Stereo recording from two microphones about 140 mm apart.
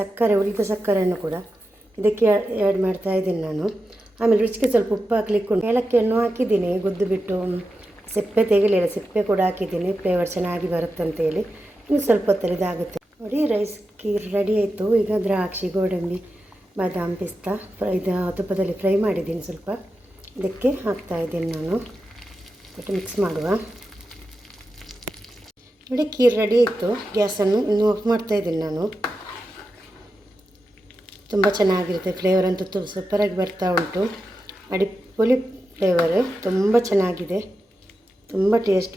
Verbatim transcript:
ಸಕ್ಕರೆ, ಉರಿದ ಸಕ್ಕರೆಯನ್ನು ಕೂಡ ಇದಕ್ಕೆ ಆ್ಯಡ್ ಮಾಡ್ತಾ ಇದ್ದೀನಿ ನಾನು. ಆಮೇಲೆ ರುಚಿಗೆ ಸ್ವಲ್ಪ ಉಪ್ಪು ಹಾಕ್ಲಿಕ್ಕೆ ಉಂಟು. ಏಲಕ್ಕಿಯನ್ನು ಹಾಕಿದ್ದೀನಿ, ಗುದ್ದು ಬಿಟ್ಟು ಸಿಪ್ಪೆ ತೆಗಿಲಿಲ್ಲ, ಸಿಪ್ಪೆ ಕೂಡ ಹಾಕಿದ್ದೀನಿ, ಫ್ಲೇವರ್ ಚೆನ್ನಾಗಿ ಬರುತ್ತಂತೇಳಿ. ಇನ್ನು ಸ್ವಲ್ಪ ಹೊತ್ತಲ್ಲಿ ಇದಾಗುತ್ತೆ ನೋಡಿ. ರೈಸ್ ಖೀರ್ ರೆಡಿ ಆಯಿತು. ಈಗ ದ್ರಾಕ್ಷಿ, ಗೋಡಂಬಿ, ಬಾದಾಮ್, ಪಿಸ್ತಾ ಫ್ರೈ ಇದು ತುಪ್ಪದಲ್ಲಿ ಫ್ರೈ ಮಾಡಿದ್ದೀನಿ. ಸ್ವಲ್ಪ ಇದಕ್ಕೆ ಹಾಕ್ತಾಯಿದ್ದೀನಿ ನಾನು. ಮತ್ತು ಮಿಕ್ಸ್ ಮಾಡುವ ನೋಡಿ. ಖೀರ್ ರೆಡಿ ಆಯಿತು. ಗ್ಯಾಸನ್ನು ಇನ್ನೂ ಆಫ್ ಮಾಡ್ತಾಯಿದ್ದೀನಿ ನಾನು. ತುಂಬ ಚೆನ್ನಾಗಿರುತ್ತೆ. ಫ್ಲೇವರ್ ಅಂತೂ ತು ಸೂಪರಾಗಿ ಬರ್ತಾ ಉಂಟು. ಅಡಿಪೊಲಿ ಫ್ಲೇವರು, ತುಂಬ ಚೆನ್ನಾಗಿದೆ, ತುಂಬ ಟೇಸ್ಟ್.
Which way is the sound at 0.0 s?
15° right (ahead or behind).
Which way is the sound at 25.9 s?
25° right (ahead or behind).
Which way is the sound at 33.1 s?
20° right (ahead or behind).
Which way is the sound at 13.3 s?
15° right (ahead or behind).